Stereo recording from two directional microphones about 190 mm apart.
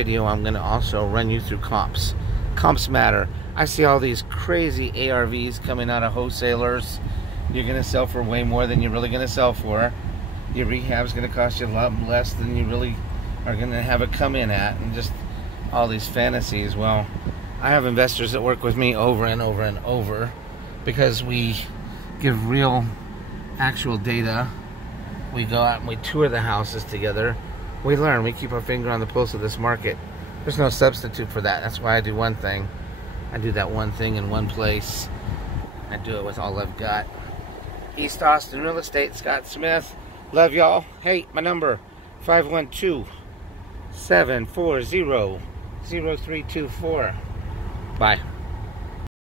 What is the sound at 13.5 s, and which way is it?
Speech, 35° right (ahead or behind).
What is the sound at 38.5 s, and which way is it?
Speech, 25° right (ahead or behind).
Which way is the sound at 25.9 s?
5° right (ahead or behind).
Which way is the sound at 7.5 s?
35° right (ahead or behind).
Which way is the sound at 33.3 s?
15° right (ahead or behind).